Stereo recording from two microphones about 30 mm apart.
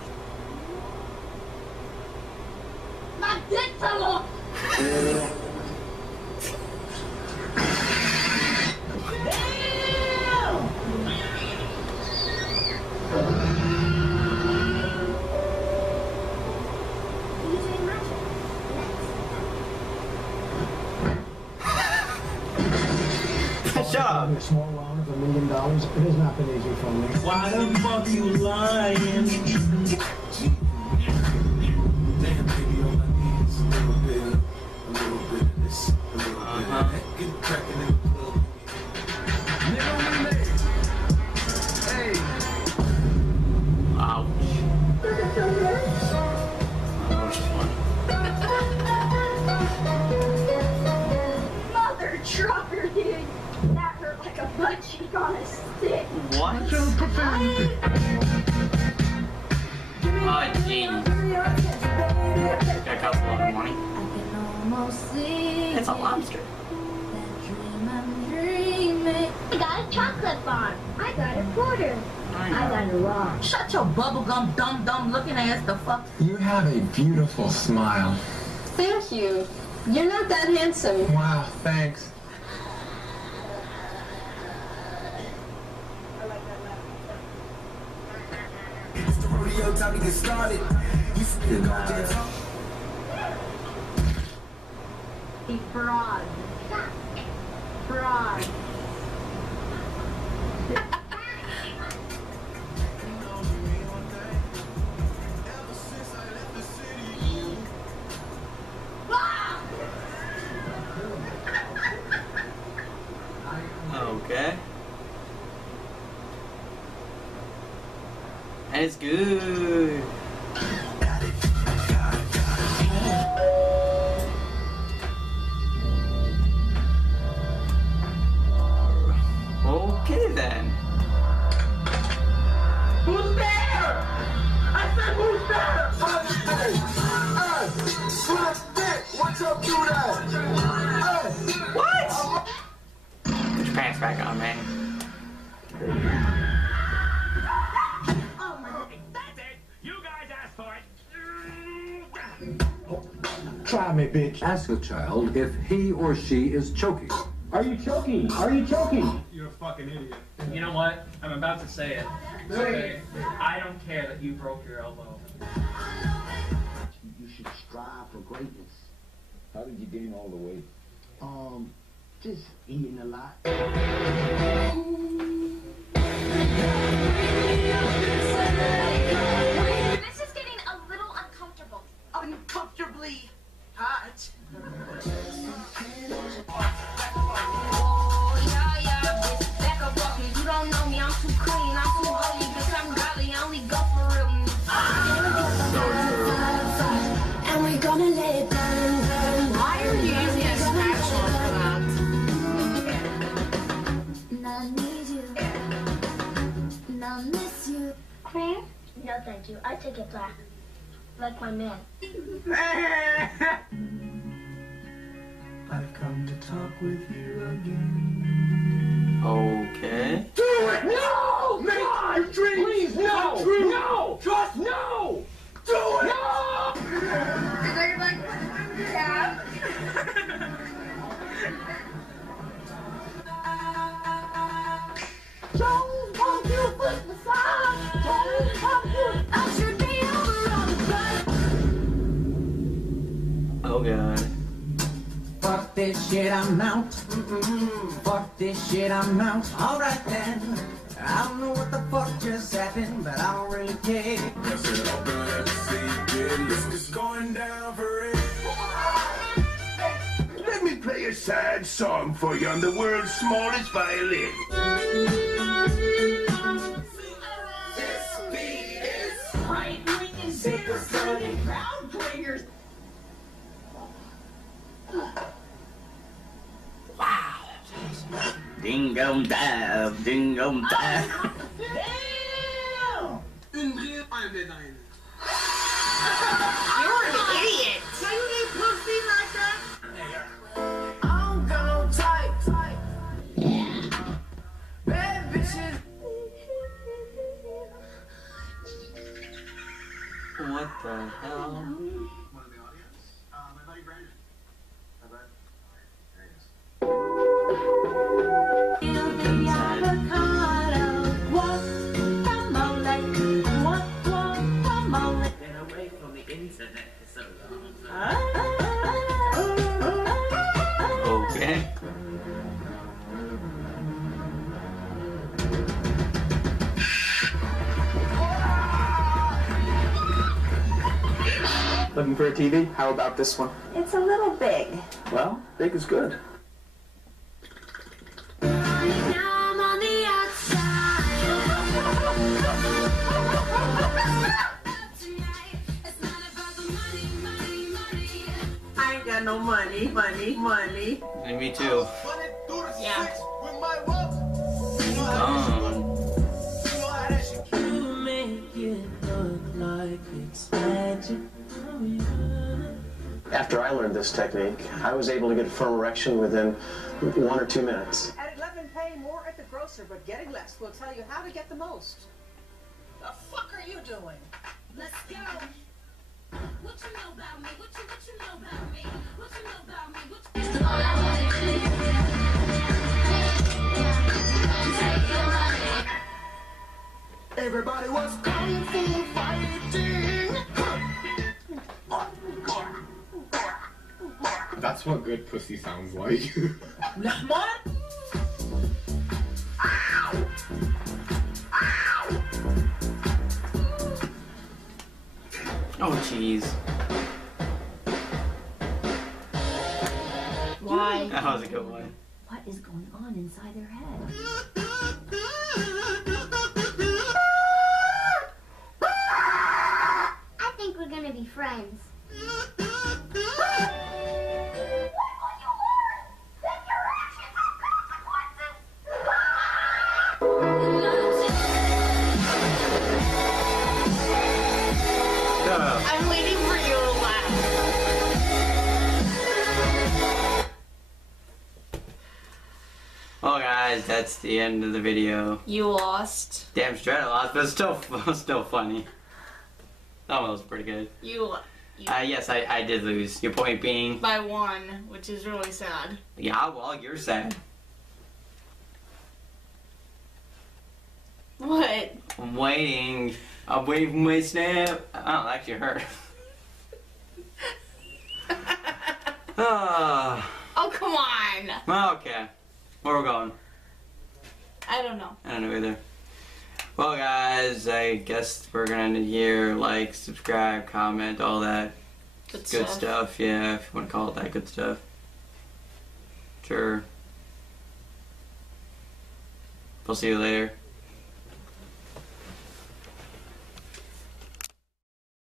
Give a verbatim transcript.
Maldettalo! Shut up. A small loan of a million dollars. It has not been easy for me. Why the fuck you lying? Damn, baby, all I need is a little bit, a little bit of this, a little uh-huh. bit of that. Get cracking in the club. Nigga on my leg. Hey. Ouch. Mother trucker, dude. That hurt like a butt cheek on a stick. What? Oh, jeez. That costs a lot of money. It's a lobster. I got a chocolate bar. I got a quarter. I, I got a rock. Shut your bubblegum dumb dumb looking ass the fuck. You have a beautiful smile. Thank you. You're not that handsome. Wow, thanks. Time to get started. You still go get a fraud. Fraud. Okay. It's good. Okay then. Who's there? I said who's there? Hey, hey, flip dick. What's up, do that? Hey. What? Put your pants back on, man. Try me, bitch. Ask a child if he or she is choking. Are you choking? Are you choking? You're a fucking idiot. You know what? I'm about to say it. Okay. I don't care that you broke your elbow. You should strive for greatness. How did you gain all the weight? Um, just eating a lot. This is getting a little uncomfortable. Uncomfortably hot. Oh, yeah, yeah, bitch. Back up off me. You don't know me. I'm too clean. I'm too holy, bitch. I'm godly. I only go for real. And we're gonna let it burn, burn. Why are you using a spatula for that? And I need you. And I'll miss you. Cream? No, thank you. I take it black. Like my man. I've come to talk with you again. Okay. Do it! No! Make my dreams! Please, no! True. No! Just no! Do it! No! Is there like, yeah? Jones, pump you foot massage! Jones, pump you! I should be over on the front. Oh, God. Fuck this shit, I'm out. Mm-mm. Fuck this shit, I'm out. Alright then. I don't know what the fuck just happened, but I don't really care. That's it, all good. It's going down for it. Let me play a sad song for you on the world's smallest violin. This beat is frightening and bittersweet crowd players. Wow. Ding dong dive, ding dong dive. You're an idiot. Can you eat pussy like that? I'm gonna type, type. Bad bitches. What the hell? One of the audience? Uh, my buddy Brandon. My buddy. There he is. Avocado. Walk, guacamole. Walk, guacamole. Been away from the internet for so long. Okay. Looking for a T V? How about this one? It's a little big. Well, big is good. Now I'm on the outside. I ain't got no money, money, money. And me too. Yeah. Um. You make it look like it's magic. After I learned this technique, I was able to get a firm erection within one or two minutes. At eleven, pay more at the grocer, but getting less will tell you how to get the most. The fuck are you doing? Let's go. What you know about me? What you, what you know about me? What you know about me? What you know about me? Everybody was kung fu fighting. That's what good pussy sounds like. Lahmar? Ow! Ow! Oh, jeez. Why? That was a good one. What is going on inside their head? I think we're gonna be friends. I'm waiting for you to laugh. Well, guys, that's the end of the video. You lost. Damn straight I lost, but it's still, still funny. That one was pretty good. You, you uh, yes, I, I did lose. Your point being? By one, which is really sad. Yeah, well, you're sad. What? I'm waiting. I'm waiting for my snap. Oh, that actually hurt. uh, oh, come on. Okay. Where are we going? I don't know. I don't know either. Well, guys, I guess we're going to end it here. Like, subscribe, comment, all that good, good stuff. stuff. Yeah, if you want to call it that good stuff. Sure. We'll see you later.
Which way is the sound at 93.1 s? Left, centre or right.
Centre.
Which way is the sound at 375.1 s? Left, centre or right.
Centre.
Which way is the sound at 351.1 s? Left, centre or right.
Centre.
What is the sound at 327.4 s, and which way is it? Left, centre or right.
Music, centre.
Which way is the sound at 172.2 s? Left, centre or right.
Centre.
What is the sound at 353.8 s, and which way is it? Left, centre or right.
Music, centre.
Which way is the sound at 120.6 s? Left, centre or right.
Centre.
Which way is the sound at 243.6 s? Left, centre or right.
Centre.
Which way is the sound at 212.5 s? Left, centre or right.
Centre.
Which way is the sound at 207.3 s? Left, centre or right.
Left.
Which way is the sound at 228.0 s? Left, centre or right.
Centre.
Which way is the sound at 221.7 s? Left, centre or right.
Centre.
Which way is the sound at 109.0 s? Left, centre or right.
Centre.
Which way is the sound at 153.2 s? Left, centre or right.
Centre.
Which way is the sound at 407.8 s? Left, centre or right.
Centre.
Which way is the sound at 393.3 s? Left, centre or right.
Centre.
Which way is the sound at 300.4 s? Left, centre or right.
Centre.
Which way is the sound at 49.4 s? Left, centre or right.
Centre.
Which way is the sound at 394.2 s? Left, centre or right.
Centre.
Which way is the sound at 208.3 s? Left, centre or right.
Centre.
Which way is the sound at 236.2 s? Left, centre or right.
Centre.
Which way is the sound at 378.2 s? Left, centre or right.
Centre.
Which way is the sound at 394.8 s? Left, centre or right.
Centre.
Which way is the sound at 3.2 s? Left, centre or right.
Left.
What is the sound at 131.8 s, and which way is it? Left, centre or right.
Music, centre.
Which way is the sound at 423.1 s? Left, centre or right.
Centre.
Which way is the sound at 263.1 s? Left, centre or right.
Centre.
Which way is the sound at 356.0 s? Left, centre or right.
Centre.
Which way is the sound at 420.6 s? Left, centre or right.
Centre.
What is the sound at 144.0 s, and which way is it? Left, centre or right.
A man's voice, centre.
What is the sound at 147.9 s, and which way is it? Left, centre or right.
Music, centre.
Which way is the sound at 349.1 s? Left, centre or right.
Centre.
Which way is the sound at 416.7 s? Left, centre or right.
Centre.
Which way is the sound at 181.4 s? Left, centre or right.
Centre.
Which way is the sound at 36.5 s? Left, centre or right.
Centre.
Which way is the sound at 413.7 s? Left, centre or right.
Centre.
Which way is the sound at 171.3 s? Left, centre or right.
Centre.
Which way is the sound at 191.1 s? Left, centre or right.
Centre.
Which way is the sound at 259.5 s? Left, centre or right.
Centre.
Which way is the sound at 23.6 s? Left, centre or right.
Centre.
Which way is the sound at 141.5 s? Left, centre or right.
Centre.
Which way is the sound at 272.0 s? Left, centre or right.
Centre.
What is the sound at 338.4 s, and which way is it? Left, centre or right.
Music, centre.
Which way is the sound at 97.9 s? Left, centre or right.
Centre.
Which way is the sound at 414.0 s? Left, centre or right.
Left.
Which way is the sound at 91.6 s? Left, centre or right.
Centre.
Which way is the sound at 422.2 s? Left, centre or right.
Left.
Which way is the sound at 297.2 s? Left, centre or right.
Centre.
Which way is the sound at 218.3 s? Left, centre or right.
Left.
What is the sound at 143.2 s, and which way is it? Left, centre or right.
Music, centre.